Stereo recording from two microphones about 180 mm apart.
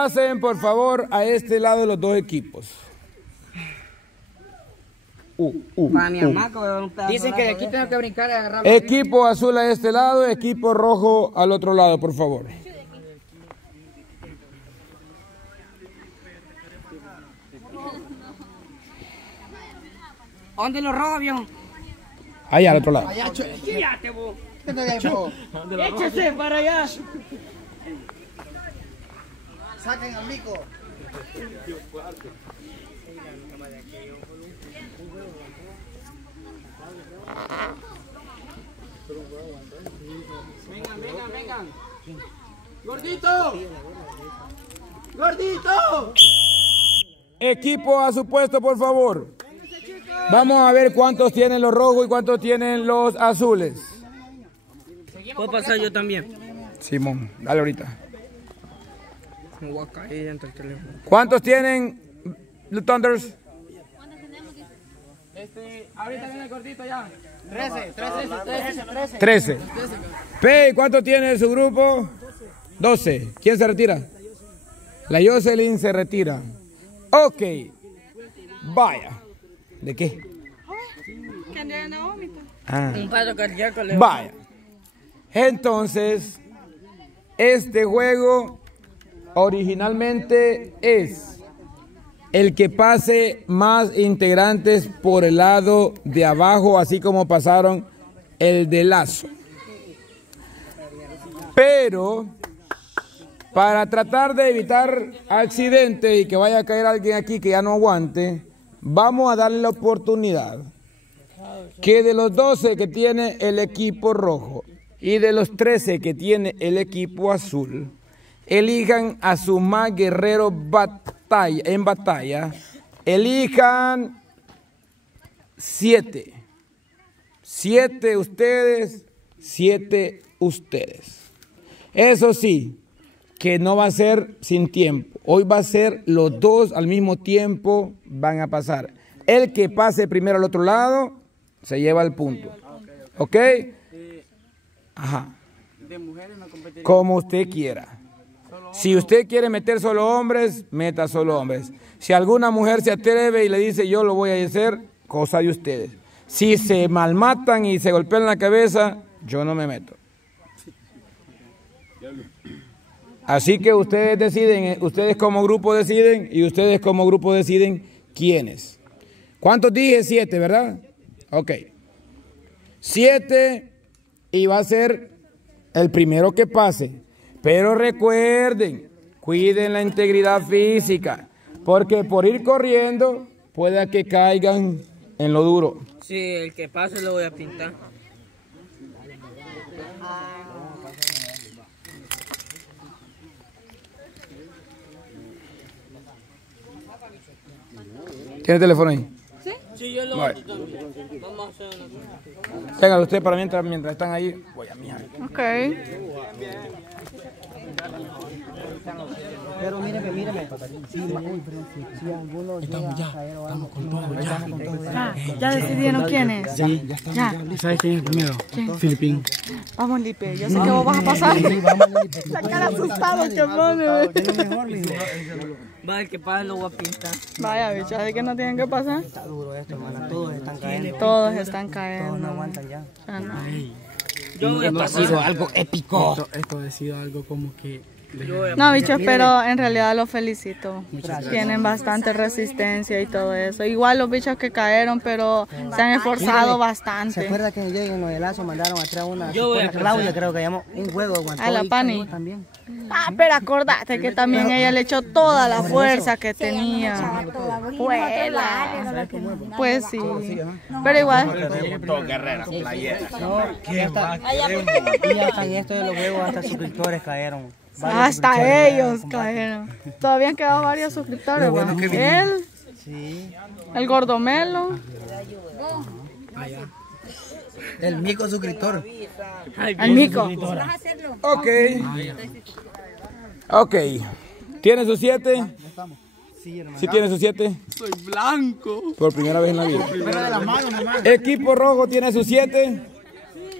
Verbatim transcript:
Pasen, por favor, a este lado de los dos equipos. Uh, uh, uh. Dicen que de aquí tengo que brincar y agarrar. Equipo azul a este lado, equipo rojo al otro lado, por favor. ¿Dónde los rojos, viejo? Allá al otro lado. Allá, fíjate vos. Échese para allá. Saquen al mico. Vengan, vengan, vengan. Gordito. Gordito. Equipo a su puesto, por favor. Vamos a ver cuántos tienen los rojos y cuántos tienen los azules. ¿Puedo pasar yo también? Simón, dale ahorita. Me voy a caer dentro del teléfono. ¿Cuántos tienen los Thunders? ¿Cuántos tenemos? Este, ahorita viene el gordito ya. trece, trece, trece. trece. P, ¿cuánto tiene su grupo? doce. ¿Quién se retira? La Jocelyn se retira. Ok. Vaya. ¿De qué? Ah. Un paro cardíaco. Vaya. Entonces, este juego originalmente es el que pase más integrantes por el lado de abajo, así como pasaron el de lazo. Pero, para tratar de evitar accidentes y que vaya a caer alguien aquí que ya no aguante, vamos a darle la oportunidad que de los doce que tiene el equipo rojo y de los trece que tiene el equipo azul, elijan a su más guerrero batalla, en batalla. Elijan siete. Siete ustedes, siete ustedes. Eso sí, que no va a ser sin tiempo. Hoy va a ser los dos al mismo tiempo van a pasar. El que pase primero al otro lado se lleva el punto. ¿Ok? Ajá. Como usted quiera. Si usted quiere meter solo hombres, meta solo hombres. Si alguna mujer se atreve y le dice yo lo voy a hacer, cosa de ustedes. Si se malmatan y se golpean la cabeza, yo no me meto. Así que ustedes deciden, ustedes como grupo deciden y ustedes como grupo deciden quiénes. ¿Cuántos dije? Siete, ¿verdad? Ok. Siete y va a ser el primero que pase. Pero recuerden, cuiden la integridad física, porque por ir corriendo puede que caigan en lo duro. Sí, el que pase lo voy a pintar. ¿Tiene teléfono ahí? Sí. Sí, yo lo vale. Vamos a hacer una... Téngalo usted para mientras, mientras están ahí. Voy a mirar. Ok. Pero míreme, míreme. Si, si alguno llega a caer o algo, con todo, ya, con todo, ya. ¿Ya decidieron quién es? Ya, ya estamos. Ya. Ya. ¿Sabes quién es el primero? ¿Quién? Filipín. Vamos, Lipe. Yo sé no, que vos vas a pasar. Sí, vamos, Lipe. La cara asustado, que mono. ¿Quién es mejor, Lipe? Va, el que pase lo voy a pintar. Vaya, bicho, ¿de qué no tienen que pasar? Está duro esto, hermana. Todos están cayendo. Todos están cayendo. Todos no aguantan ya. Ya no. Yo voy a pasar. Esto ha sido algo épico. Esto, esto ha sido algo como que... No, bichos, pero en realidad los felicito. Tienen bastante resistencia y todo eso. Igual los bichos que cayeron, pero se han esforzado bastante. ¿Se acuerda que lleguen los de lazo mandaron a traer una Claudia, creo que llamó un juego aguantó? A la Pani. También. Ah, pero acordate que también pero, ella le echó toda la fuerza que tenía. Puela. Pues sí. Pero igual. Todo guerrera, playera. No, que hasta, y hasta en esto de los juegos hasta suscriptores cayeron. Hasta ellos cayeron. Todavía han quedado varios suscriptores. Bueno él, sí. El Gordomelo. El Mico suscriptor. El Mico. Ok. Ok. ¿Tiene sus siete? Sí, ¿Sí tiene sus siete? Soy blanco. Por primera vez en la vida. Equipo rojo tiene sus siete.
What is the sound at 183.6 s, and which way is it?
A man's voice, 40° left (ahead or behind).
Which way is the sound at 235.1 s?
25° right (ahead or behind).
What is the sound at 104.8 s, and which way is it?
A man's voice, 45° left (ahead or behind).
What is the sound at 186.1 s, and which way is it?
Speech, 70° right (ahead or behind).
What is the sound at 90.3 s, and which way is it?
A man's voice, 25° left (ahead or behind).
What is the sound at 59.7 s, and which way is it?
Speech, 60° right (ahead or behind).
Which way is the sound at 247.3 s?
20° left (ahead or behind).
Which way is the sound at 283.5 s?
35° left (ahead or behind).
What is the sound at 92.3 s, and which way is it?
A man's voice, 50° left (ahead or behind).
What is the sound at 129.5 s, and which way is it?
A man's voice, 35° left (ahead or behind).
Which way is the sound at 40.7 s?
20° right (ahead or behind).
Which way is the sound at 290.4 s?
40° right (ahead or behind).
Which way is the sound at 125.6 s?
5° right (ahead or behind).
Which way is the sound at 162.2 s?
15° right (ahead or behind).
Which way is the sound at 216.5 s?
30° left (ahead or behind).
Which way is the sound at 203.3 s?
5° left (ahead or behind).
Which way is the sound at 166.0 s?
45° left (ahead or behind).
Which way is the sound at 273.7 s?
10° left (ahead or behind).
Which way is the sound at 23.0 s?
30° right (ahead or behind).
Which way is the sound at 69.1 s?
Centre (ahead or behind).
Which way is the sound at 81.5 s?
50° right (ahead or behind).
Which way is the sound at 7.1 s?
80° left.